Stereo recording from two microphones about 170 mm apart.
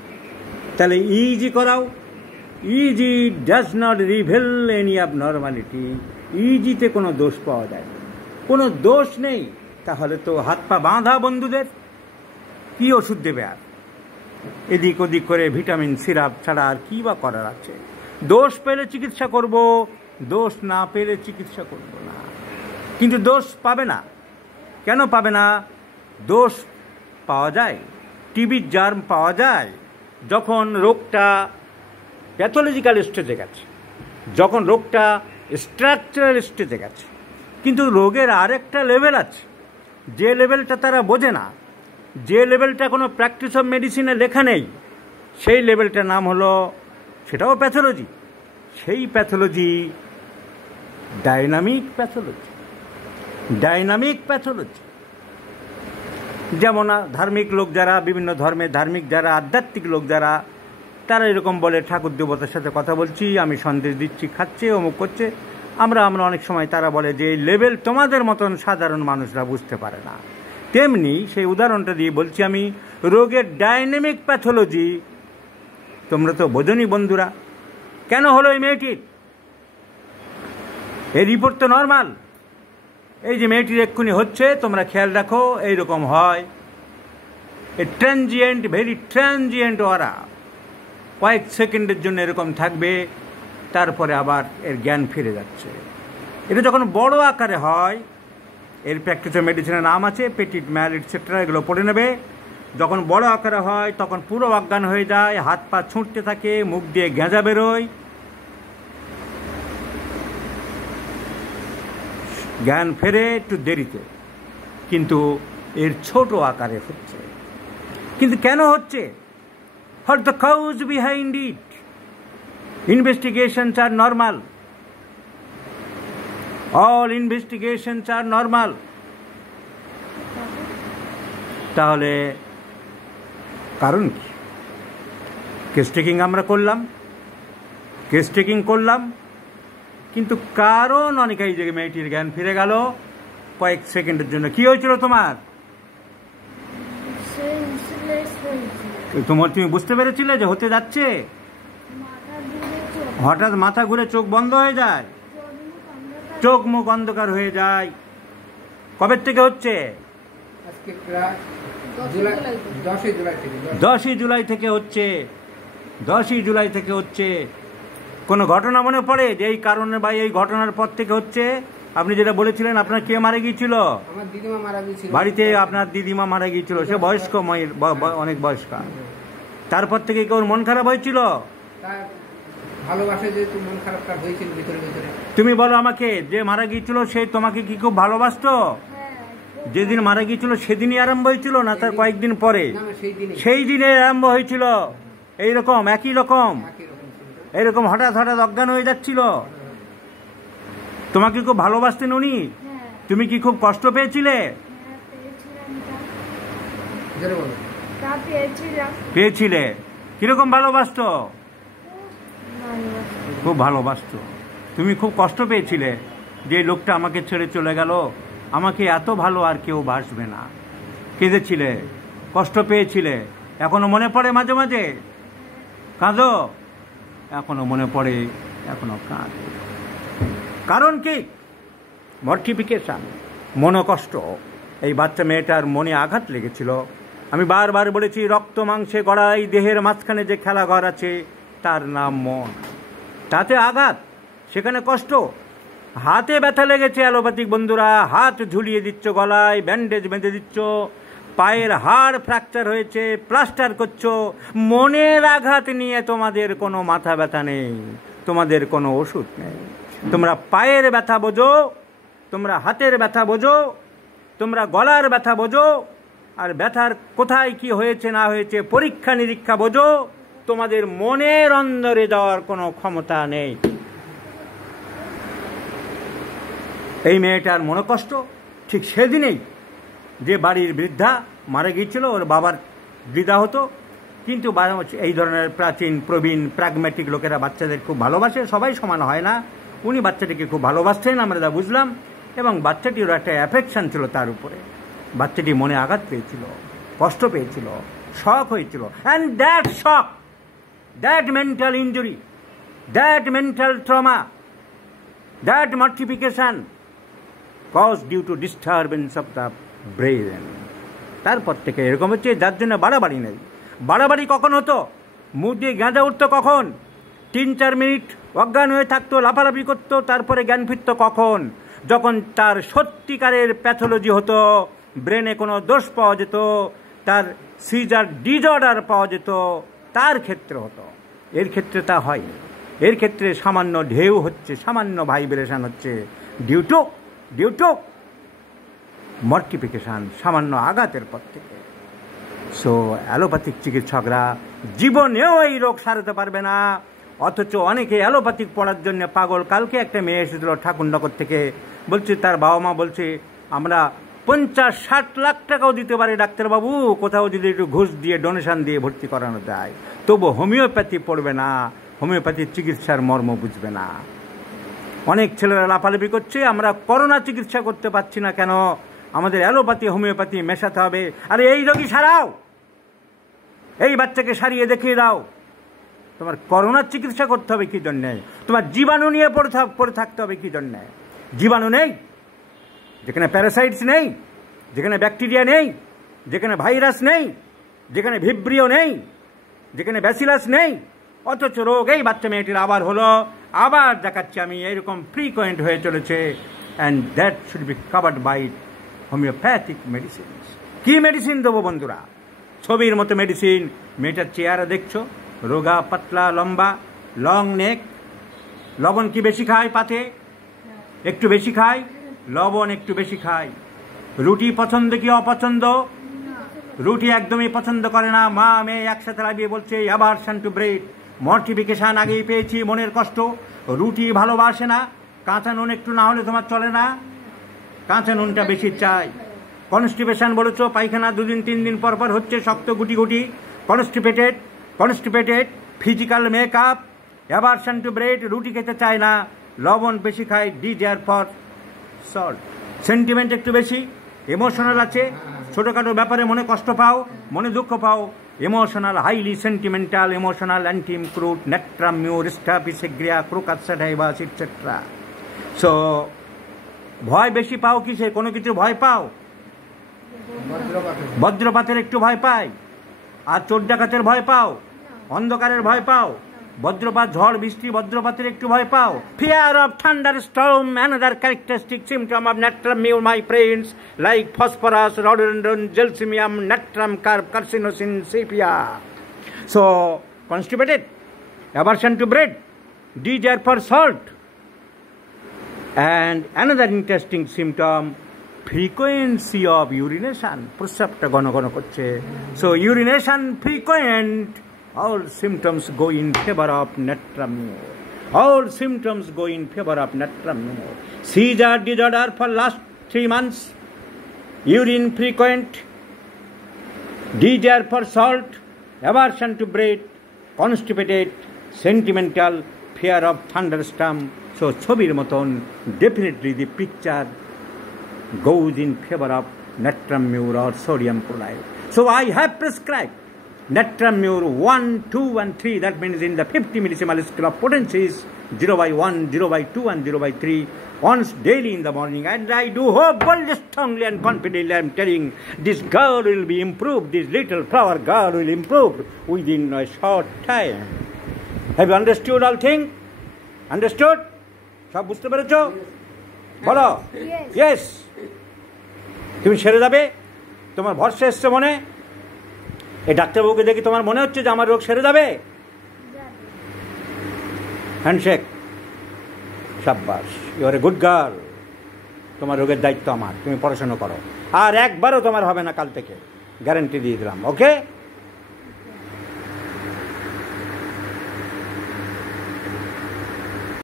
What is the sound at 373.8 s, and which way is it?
A man's voice, 15° left (ahead or behind).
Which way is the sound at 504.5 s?
Centre (ahead or behind).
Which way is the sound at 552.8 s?
Centre (ahead or behind).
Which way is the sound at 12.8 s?
20° left (ahead or behind).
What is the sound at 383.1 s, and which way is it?
A man's voice, 15° left (ahead or behind).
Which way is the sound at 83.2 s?
10° left (ahead or behind).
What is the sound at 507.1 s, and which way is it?
A man's voice, 5° left (ahead or behind).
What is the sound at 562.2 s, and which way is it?
A man's voice, centre (ahead or behind).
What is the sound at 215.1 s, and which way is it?
A man's voice, 15° left (ahead or behind).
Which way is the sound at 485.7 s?
10° left (ahead or behind).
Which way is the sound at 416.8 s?
10° left (ahead or behind).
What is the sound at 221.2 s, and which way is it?
A man's voice, 10° left (ahead or behind).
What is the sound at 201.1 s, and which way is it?
A man's voice, 15° left (ahead or behind).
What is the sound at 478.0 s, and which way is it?
Speech, 10° left (ahead or behind).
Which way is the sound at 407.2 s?
20° left (ahead or behind).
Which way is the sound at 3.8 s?
15° left (ahead or behind).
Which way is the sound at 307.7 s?
15° left (ahead or behind).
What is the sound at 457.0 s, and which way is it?
A man's voice, 15° left (ahead or behind).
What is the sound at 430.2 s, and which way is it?
A man's voice, 15° left (ahead or behind).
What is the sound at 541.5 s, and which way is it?
A man's voice, 10° right (ahead or behind).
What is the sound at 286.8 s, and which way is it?
A man's voice, 15° left (ahead or behind).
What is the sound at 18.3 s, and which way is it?
A man's voice, 5° left (ahead or behind).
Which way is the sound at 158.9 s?
15° left (ahead or behind).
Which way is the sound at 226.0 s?
15° left (ahead or behind).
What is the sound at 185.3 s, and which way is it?
A man's voice, 20° left (ahead or behind).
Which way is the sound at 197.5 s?
20° left (ahead or behind).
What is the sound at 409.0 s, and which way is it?
A man's voice, 15° left (ahead or behind).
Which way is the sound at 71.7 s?
10° left (ahead or behind).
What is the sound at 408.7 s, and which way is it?
A man's voice, 25° left (ahead or behind).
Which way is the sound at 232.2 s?
10° left (ahead or behind).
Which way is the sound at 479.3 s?
20° right (ahead or behind).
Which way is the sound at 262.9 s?
15° left (ahead or behind).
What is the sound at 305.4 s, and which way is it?
A man's voice, 15° left (ahead or behind).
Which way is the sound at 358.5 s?
15° left (ahead or behind).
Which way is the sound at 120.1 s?
15° left (ahead or behind).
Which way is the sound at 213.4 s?
15° left (ahead or behind).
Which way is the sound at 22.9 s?
25° left (ahead or behind).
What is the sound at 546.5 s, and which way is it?
A man's voice, 5° right (ahead or behind).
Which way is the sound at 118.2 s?
15° left (ahead or behind).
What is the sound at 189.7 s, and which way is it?
A man's voice, 15° left (ahead or behind).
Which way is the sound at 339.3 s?
15° left (ahead or behind).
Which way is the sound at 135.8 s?
15° left (ahead or behind).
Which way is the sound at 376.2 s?
20° left (ahead or behind).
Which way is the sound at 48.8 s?
15° left (ahead or behind).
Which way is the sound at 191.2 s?
20° left (ahead or behind).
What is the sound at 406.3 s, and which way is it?
A man's voice, 10° left (ahead or behind).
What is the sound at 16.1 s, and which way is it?
Speech, 25° left (ahead or behind).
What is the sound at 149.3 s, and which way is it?
Speech, 20° left (ahead or behind).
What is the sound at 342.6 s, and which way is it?
Speech, 30° left (ahead or behind).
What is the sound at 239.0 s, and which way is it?
A man's voice, 15° left (ahead or behind).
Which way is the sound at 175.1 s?
15° left (ahead or behind).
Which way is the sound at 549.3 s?
5° right (ahead or behind).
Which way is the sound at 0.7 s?
15° left (ahead or behind).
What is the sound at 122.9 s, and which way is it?
A man's voice, 10° left (ahead or behind).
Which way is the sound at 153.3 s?
20° left (ahead or behind).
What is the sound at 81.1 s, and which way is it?
A man's voice, 15° left (ahead or behind).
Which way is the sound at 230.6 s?
15° left (ahead or behind).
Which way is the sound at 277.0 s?
10° left (ahead or behind).